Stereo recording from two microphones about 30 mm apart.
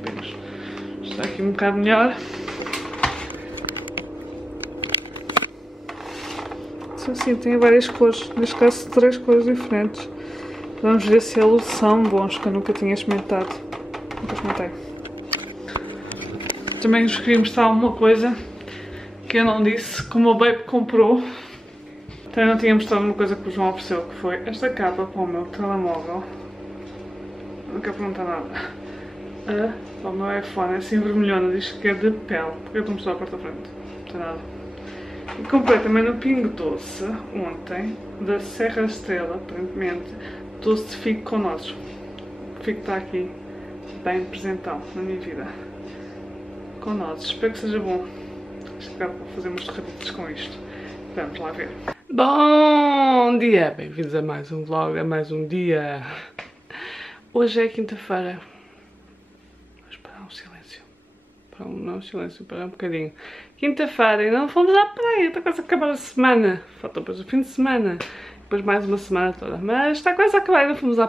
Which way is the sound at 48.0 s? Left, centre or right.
Centre.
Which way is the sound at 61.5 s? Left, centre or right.
Centre.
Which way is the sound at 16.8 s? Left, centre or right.
Left.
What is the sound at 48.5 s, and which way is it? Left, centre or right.
A woman's voice, centre.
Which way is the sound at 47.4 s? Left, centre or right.
Centre.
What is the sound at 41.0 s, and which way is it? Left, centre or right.
Speech, centre.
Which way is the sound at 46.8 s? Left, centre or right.
Centre.